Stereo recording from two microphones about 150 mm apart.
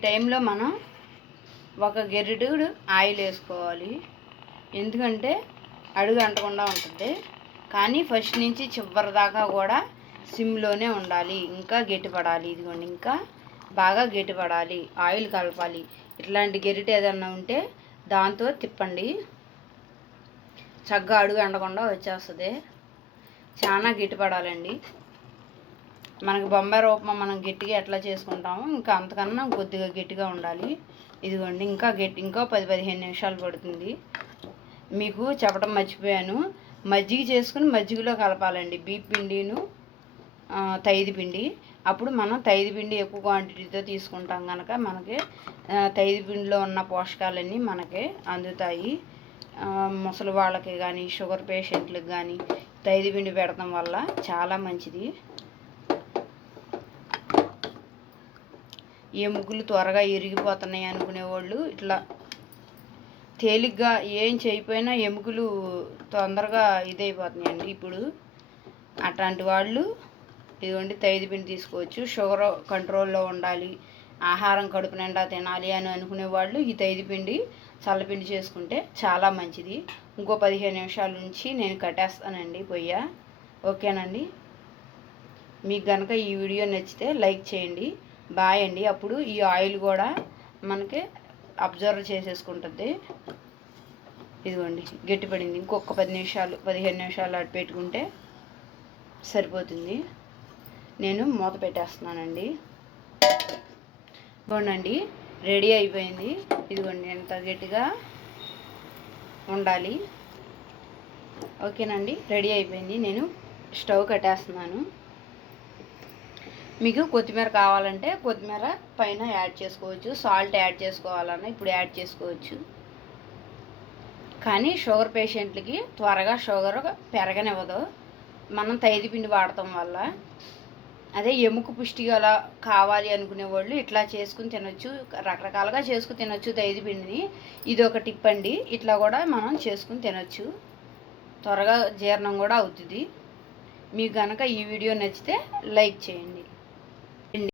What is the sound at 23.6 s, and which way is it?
A woman's voice, 15° right (ahead or behind).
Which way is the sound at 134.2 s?
Centre (ahead or behind).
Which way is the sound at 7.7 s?
15° right (ahead or behind).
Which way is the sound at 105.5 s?
25° right (ahead or behind).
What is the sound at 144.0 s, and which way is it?
A woman's voice, 15° right (ahead or behind).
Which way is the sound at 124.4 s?
15° right (ahead or behind).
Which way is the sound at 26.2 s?
15° right (ahead or behind).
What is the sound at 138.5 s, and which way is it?
A woman's voice, centre (ahead or behind).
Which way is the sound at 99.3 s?
10° right (ahead or behind).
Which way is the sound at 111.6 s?
20° right (ahead or behind).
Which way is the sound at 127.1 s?
15° right (ahead or behind).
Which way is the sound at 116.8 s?
10° right (ahead or behind).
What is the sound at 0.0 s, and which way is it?
Speech, 15° right (ahead or behind).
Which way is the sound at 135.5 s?
20° right (ahead or behind).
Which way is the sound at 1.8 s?
15° right (ahead or behind).